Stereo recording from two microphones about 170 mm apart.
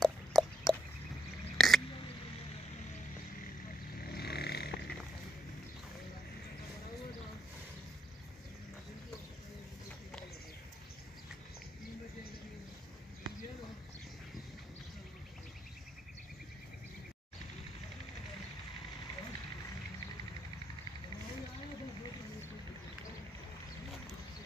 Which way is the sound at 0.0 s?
Centre (ahead or behind).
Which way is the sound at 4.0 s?
65° left (ahead or behind).